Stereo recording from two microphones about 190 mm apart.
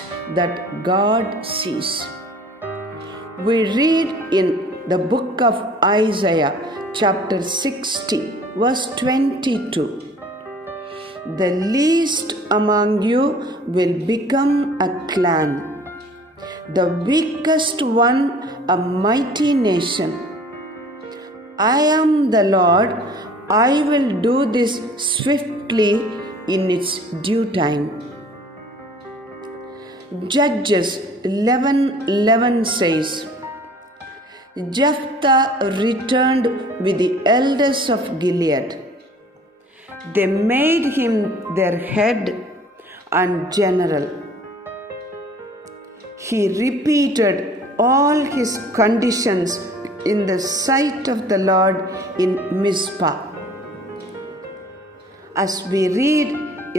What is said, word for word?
that God sees. We read in the book of Isaiah chapter sixty verse twenty-two, "The least among you will become a clan, the weakest one a mighty nation. I am the Lord, I will do this swiftly in its due time." Judges eleven eleven says, "Jephthah returned with the elders of Gilead. They made him their head and general. He repeated all his conditions in the sight of the Lord in Mizpah." As we read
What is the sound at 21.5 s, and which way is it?
Speech, 20° right (ahead or behind).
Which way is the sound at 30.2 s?
25° right (ahead or behind).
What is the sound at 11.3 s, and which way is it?
Music, 20° right (ahead or behind).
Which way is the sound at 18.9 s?
20° right (ahead or behind).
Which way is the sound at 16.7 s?
25° right (ahead or behind).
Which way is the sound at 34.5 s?
25° right (ahead or behind).